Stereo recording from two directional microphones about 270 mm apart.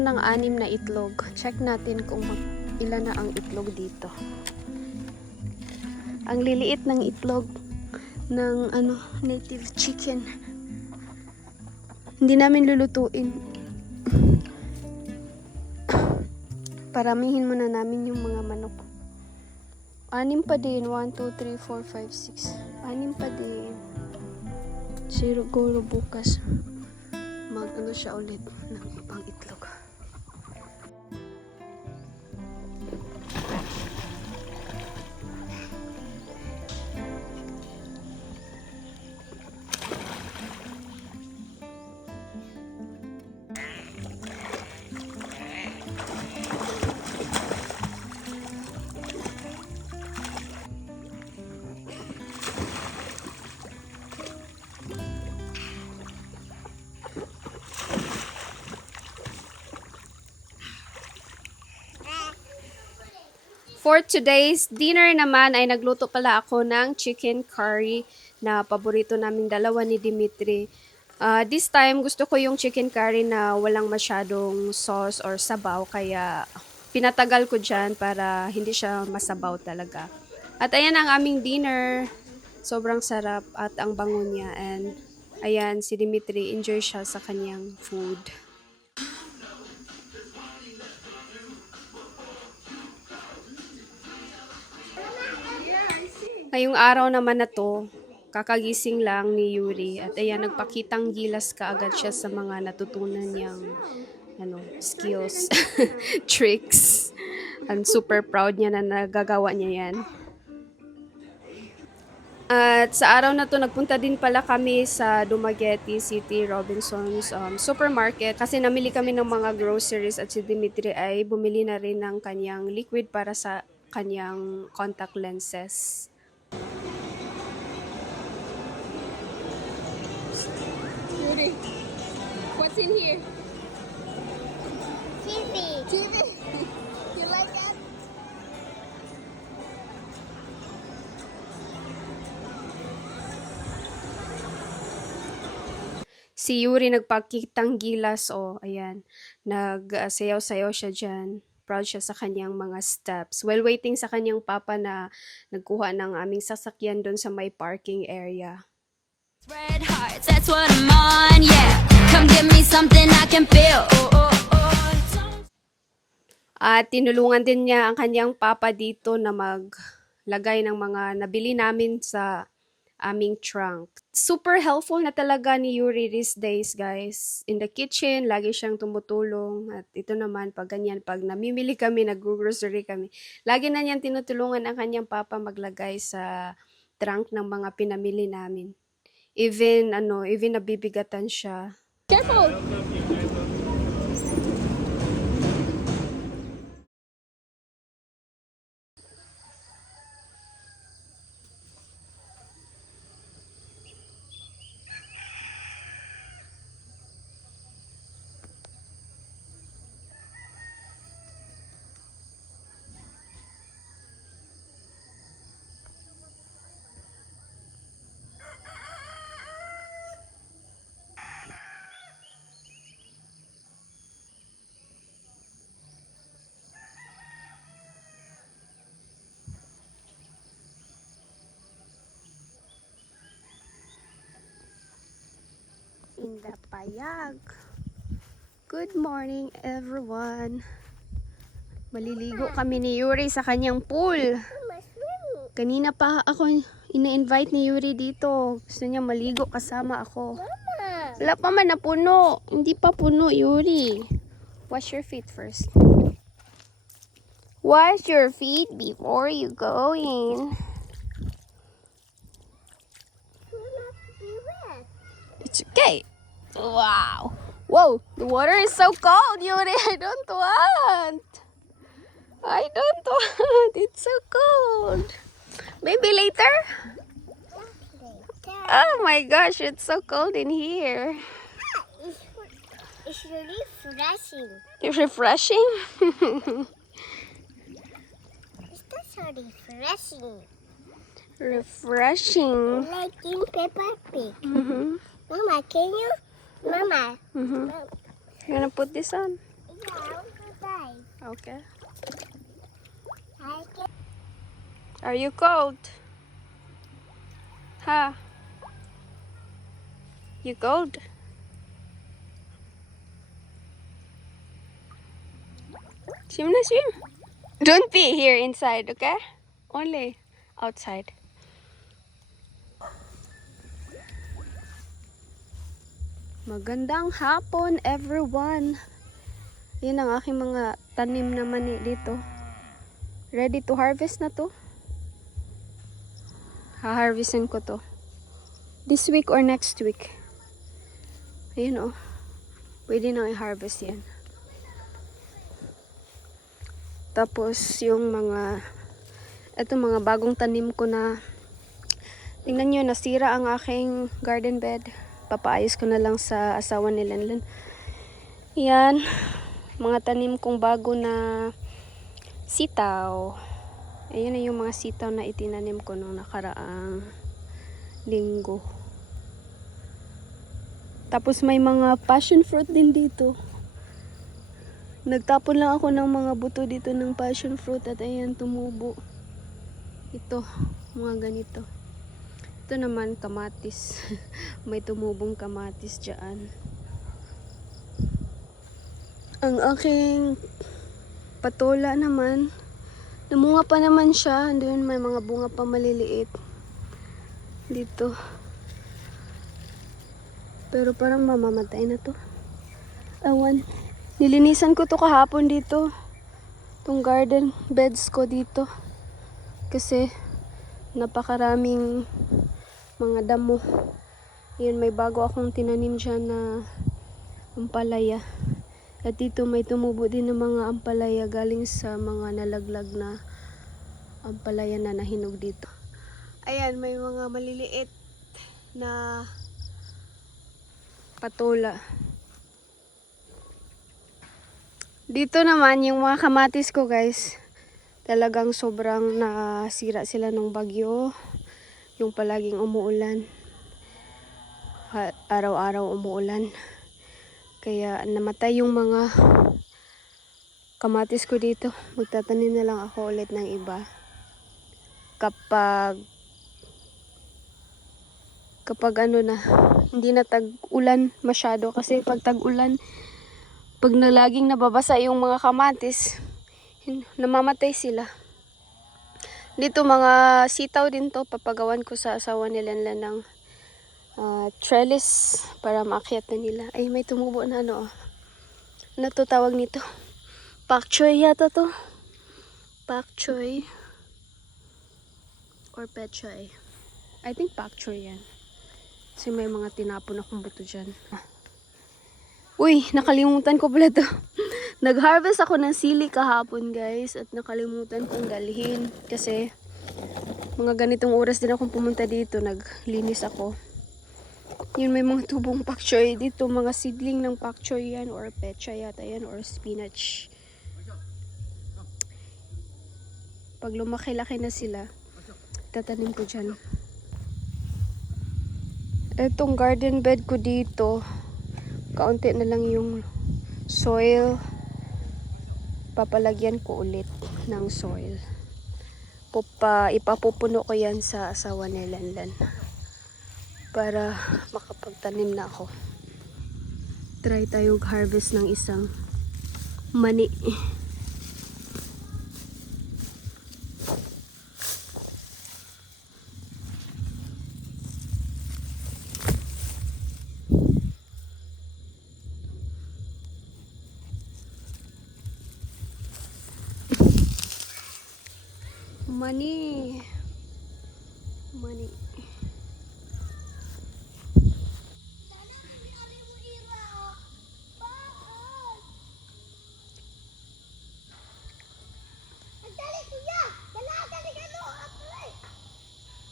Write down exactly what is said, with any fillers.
ng anim na itlog. Check natin kung ilan na ang itlog dito. Ang liliit ng itlog ng ano, native chicken. Hindi namin lulutuin. Paramihin muna namin yung mga manok. Anim pa din. one, two, three, four, five, six. Anim pa din. Siguro bukas mag ano siya ulit ng ibang itlog. For today's dinner naman ay nagluto pala ako ng chicken curry na paborito naming dalawa ni Dimitri. Uh, this time gusto ko yung chicken curry na walang masyadong sauce or sabaw, kaya pinatagal ko dyan para hindi siya masabaw talaga. At ayan ang aming dinner. Sobrang sarap at ang bango niya. And ayan, si Dimitri, enjoy siya sa kanyang food. Ngayong araw naman na to, kakagising lang ni Yuri. At ayan, nagpakitang gilas kaagad siya sa mga natutunan niyang ano, skills, tricks. And super proud niya na nagagawa niya yan. At sa araw na to, nagpunta din pala kami sa Dumaguete City Robinsons um, supermarket kasi namili kami ng mga groceries at si Dimitri ay bumili na rin ng kanyang liquid para sa kanyang contact lenses. Yuri, what's in here? T V. T V. You like that? Si Yuri nagpakitang gilas, oh, ayan. Nagsayaw-sayaw siya dyan. Proud siya sa kanyang mga steps. While waiting sa kanyang papa na nagkuha ng aming sasakyan doon sa may parking area. Red hearts, that's what I'm on, yeah. Come give me something I can feel. Oh, oh, oh. At tinulungan din niya ang kanyang papa dito na maglagay ng mga nabili namin sa aming trunk. Super helpful na talaga ni Yuri these days, guys. In the kitchen, lagi siyang tumutulong. At ito naman, pag ganyan, pag namimili kami, nag-grocery kami, lagi na niyan tinutulungan ang kanyang papa maglagay sa trunk ng mga pinamili namin. Even, ano, even nabibigatan siya. Careful! In the payag. Good morning, everyone. Maliligo kami ni Yuri sa kanyang pool. Kanina pa ako ina-invite ni Yuri dito. Gusto niya maligo kasama ako. Wala pa man na puno. Hindi pa puno, Yuri. Wash your feet first. Wash your feet before you go in. It's okay. Wow. Whoa, the water is so cold, Yuri. I don't want. I don't want. It's so cold. Maybe later? Oh my gosh, it's so cold in here. It's really refreshing. It's refreshing? It's not so refreshing. Refreshing. Liking Peppa Pig. Mm-hmm. Mama, can you? Mama. Mm-hmm. You're gonna put this on? Yeah, I'll try. Okay. I can... Are you cold? Huh? You cold? Swim na swim. Don't be here inside, okay? Only outside. Magandang hapon, everyone. Yan ang aking mga tanim na mani dito. Ready to harvest na to. Ha-harvestin ko to. This week or next week. Ayun oh. Pwede nang i-harvest yan. Tapos yung mga eto mga bagong tanim ko na tingnan nyo, nasira ang aking garden bed. Papaayos ko na lang sa asawa ni Lenlen. Yan, mga tanim kong bago na sitaw. Ayun na yung mga sitaw na itinanim ko nung nakaraang linggo. Tapos may mga passion fruit din dito. Nagtapon lang ako ng mga buto dito ng passion fruit at ayan, tumubo. Ito, mga ganito. Ito naman, kamatis. May tumubong kamatis dyan. Ang aking patola naman, namunga pa naman siya. Doon may mga bunga pa maliliit. Dito. Pero parang mamamatay na to. Awan. Nilinisan ko to kahapon dito. Itong garden beds ko dito. Kasi napakaraming mga damo. Yun, may bago akong tinanim dyan na ampalaya. At dito may tumubo din ng mga ampalaya galing sa mga nalaglag na ampalaya na nahinog dito. Ayan, may mga maliliit na patola. Dito naman, yung mga kamatis ko guys, talagang sobrang nasira sila ng bagyo. Yung palaging umuulan. Araw-araw umuulan. Kaya namatay yung mga kamatis ko dito. Magtatanim na lang ako ulit ng iba. Kapag kapag ano na, hindi na tag-ulan masyado. Kasi pag tag-ulan, pag nalaging nababasa yung mga kamatis, namamatay sila. Dito mga sitaw din to, papagawan ko sa asawa nila ng uh, trellis para maakyat na nila. Ay, may tumubo na ano. Ano to tawag nito? Pak choy yata to. Pak choy. Or pechay. I think pak choy yan. Kasi may mga tinapon akong buto dyan. Uy, nakalimutan ko pala to. Nag-harvest ako ng sili kahapon guys. At nakalimutan kong dalhin. Kasi mga ganitong oras din akong pumunta dito. Naglinis ako. Yun, may mga tubong pak choy dito. Mga seedling ng pak choy yan. Or pechay yata yan. Or spinach. Pag lumaki-laki na sila, tatanim ko dyan. Etong garden bed ko dito, kaunti na lang yung soil. Papalagyan ko ulit ng soil. Pupa, ipapupuno ko yan sa asawa ni Lanlan para makapagtanim na ako. Try tayo harvest ng isang mani. Money. Money.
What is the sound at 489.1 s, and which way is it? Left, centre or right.
Speech, centre.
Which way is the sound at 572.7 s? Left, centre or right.
Right.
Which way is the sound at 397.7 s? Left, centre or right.
Centre.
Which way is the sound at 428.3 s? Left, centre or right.
Right.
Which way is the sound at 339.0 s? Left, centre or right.
Centre.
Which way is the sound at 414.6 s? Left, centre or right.
Centre.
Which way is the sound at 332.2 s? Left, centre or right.
Left.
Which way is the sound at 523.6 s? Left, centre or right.
Centre.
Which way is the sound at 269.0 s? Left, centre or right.
Centre.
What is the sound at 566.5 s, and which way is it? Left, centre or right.
Child singing, right.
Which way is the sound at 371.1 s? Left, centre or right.
Centre.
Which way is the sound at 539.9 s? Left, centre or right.
Centre.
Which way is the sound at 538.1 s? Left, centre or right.
Right.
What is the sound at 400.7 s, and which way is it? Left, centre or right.
Speech, centre.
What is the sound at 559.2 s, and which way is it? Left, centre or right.
A woman's voice, centre.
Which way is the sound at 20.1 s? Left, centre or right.
Centre.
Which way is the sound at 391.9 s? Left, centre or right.
Centre.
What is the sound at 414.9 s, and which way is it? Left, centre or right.
Speech, centre.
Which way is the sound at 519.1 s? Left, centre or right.
Centre.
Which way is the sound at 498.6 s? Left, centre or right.
Left.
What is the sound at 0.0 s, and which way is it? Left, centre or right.
A woman's voice, centre.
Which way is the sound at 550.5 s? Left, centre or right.
Right.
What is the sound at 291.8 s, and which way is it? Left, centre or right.
A woman's voice, centre.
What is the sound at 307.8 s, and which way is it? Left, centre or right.
A woman's voice, centre.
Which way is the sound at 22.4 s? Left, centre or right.
Centre.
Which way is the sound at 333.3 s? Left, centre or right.
Centre.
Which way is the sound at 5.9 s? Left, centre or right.
Centre.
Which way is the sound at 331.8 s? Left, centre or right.
Left.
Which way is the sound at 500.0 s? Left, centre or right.
Left.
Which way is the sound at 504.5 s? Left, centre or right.
Left.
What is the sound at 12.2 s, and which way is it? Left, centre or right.
A woman's voice, centre.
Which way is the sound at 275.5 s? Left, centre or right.
Centre.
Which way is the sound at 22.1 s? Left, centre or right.
Centre.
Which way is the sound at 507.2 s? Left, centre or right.
Centre.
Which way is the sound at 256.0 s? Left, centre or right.
Centre.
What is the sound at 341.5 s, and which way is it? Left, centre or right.
Speech, centre.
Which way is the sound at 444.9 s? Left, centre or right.
Centre.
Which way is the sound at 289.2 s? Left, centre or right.
Left.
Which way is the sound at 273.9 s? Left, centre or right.
Left.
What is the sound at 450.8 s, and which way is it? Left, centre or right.
Speech, centre.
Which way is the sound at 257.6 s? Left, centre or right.
Centre.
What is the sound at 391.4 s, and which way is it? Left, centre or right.
Speech, centre.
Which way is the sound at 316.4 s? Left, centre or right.
Centre.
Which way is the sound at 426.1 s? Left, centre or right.
Centre.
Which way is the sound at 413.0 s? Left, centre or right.
Centre.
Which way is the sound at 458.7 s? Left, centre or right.
Centre.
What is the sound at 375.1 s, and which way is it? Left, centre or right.
Speech, centre.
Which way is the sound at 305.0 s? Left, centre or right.
Centre.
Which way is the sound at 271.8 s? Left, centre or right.
Centre.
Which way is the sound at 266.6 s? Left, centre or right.
Centre.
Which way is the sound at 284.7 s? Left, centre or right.
Centre.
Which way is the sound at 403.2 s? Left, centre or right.
Centre.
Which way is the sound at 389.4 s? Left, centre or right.
Centre.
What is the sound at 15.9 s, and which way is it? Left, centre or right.
Music, centre.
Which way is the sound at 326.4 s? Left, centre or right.
Centre.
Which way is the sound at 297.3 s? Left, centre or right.
Centre.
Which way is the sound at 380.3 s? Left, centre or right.
Centre.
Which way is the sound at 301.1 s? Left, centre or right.
Centre.